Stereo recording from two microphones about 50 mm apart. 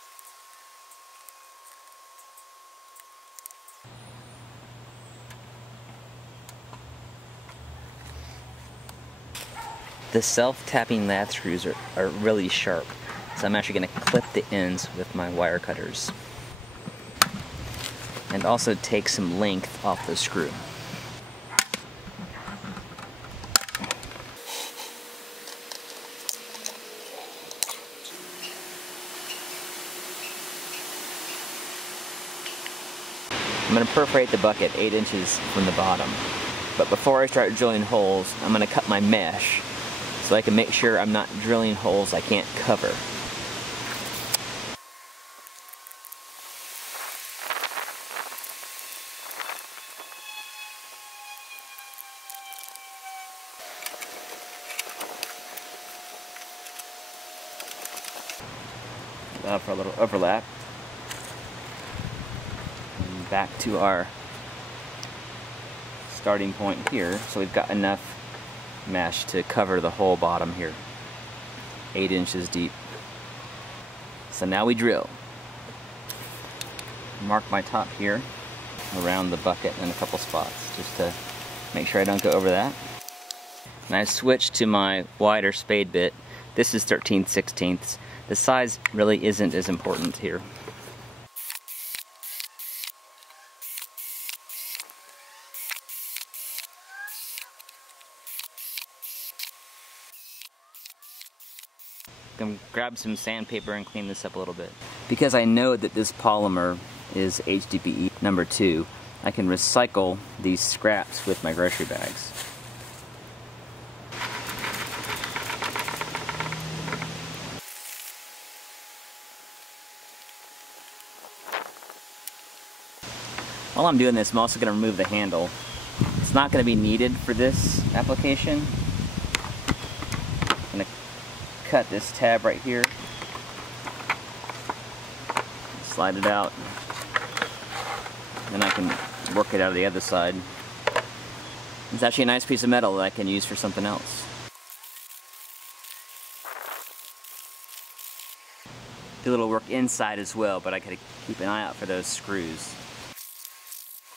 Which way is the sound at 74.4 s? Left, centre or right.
Right.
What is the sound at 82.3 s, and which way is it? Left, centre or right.
Speech, right.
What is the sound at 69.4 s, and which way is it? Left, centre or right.
Speech, right.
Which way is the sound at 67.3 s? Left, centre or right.
Right.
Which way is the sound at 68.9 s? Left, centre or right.
Right.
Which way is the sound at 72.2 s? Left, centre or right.
Right.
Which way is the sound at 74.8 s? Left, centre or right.
Right.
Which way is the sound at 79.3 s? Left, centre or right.
Right.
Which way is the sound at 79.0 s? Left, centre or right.
Right.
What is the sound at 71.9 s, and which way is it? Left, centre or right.
Speech, right.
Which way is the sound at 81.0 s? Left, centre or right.
Right.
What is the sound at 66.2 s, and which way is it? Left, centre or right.
Speech, right.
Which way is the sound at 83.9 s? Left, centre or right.
Right.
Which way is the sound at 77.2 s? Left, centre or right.
Right.